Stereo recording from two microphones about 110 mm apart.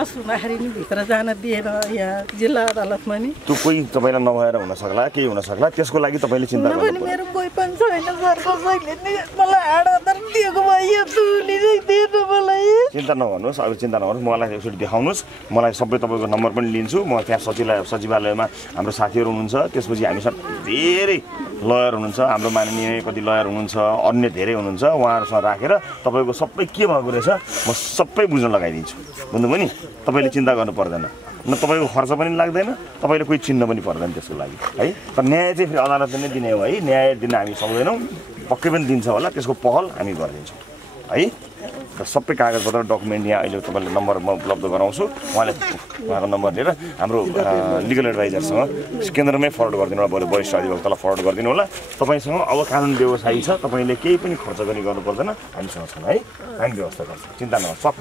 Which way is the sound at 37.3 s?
20° left (ahead or behind).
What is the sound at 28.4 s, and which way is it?
A man's voice, 5° left (ahead or behind).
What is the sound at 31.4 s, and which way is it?
Speech, 25° left (ahead or behind).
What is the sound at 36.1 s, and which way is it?
Speech, 10° left (ahead or behind).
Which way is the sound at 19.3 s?
10° left (ahead or behind).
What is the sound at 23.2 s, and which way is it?
Speech, 10° left (ahead or behind).